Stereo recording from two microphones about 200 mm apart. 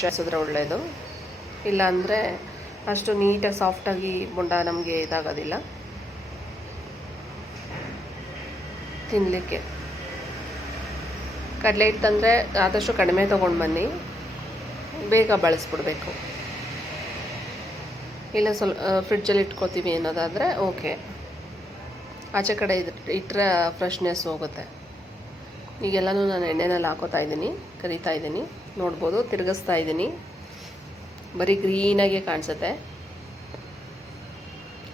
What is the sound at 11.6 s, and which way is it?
A woman's voice, 15° right (ahead or behind).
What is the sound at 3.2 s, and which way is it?
A woman's voice, 10° right (ahead or behind).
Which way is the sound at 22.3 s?
15° right (ahead or behind).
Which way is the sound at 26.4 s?
20° right (ahead or behind).